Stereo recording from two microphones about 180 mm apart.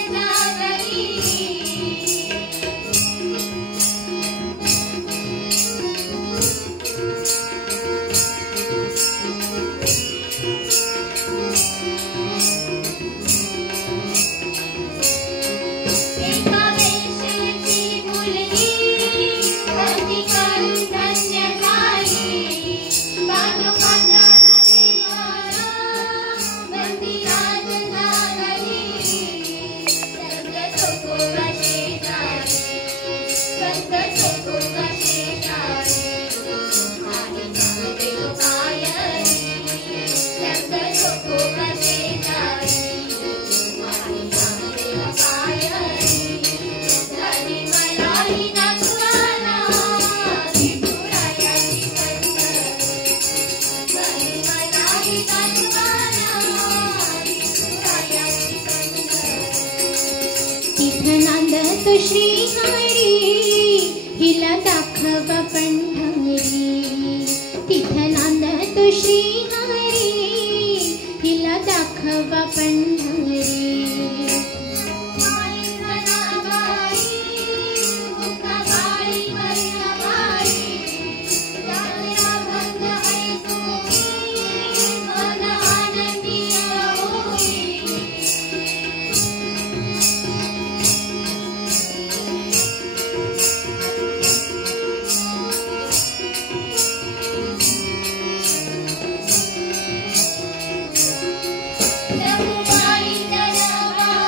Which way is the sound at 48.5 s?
55° left (ahead or behind).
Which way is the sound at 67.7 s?
55° left (ahead or behind).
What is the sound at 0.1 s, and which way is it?
Music, 55° left (ahead or behind).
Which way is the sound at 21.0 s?
55° left (ahead or behind).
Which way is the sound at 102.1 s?
55° left (ahead or behind).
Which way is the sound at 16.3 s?
55° left (ahead or behind).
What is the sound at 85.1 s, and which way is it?
Music, 55° left (ahead or behind).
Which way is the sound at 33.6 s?
55° left (ahead or behind).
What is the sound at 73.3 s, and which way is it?
Music, 55° left (ahead or behind).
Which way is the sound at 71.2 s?
55° left (ahead or behind).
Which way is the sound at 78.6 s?
55° left (ahead or behind).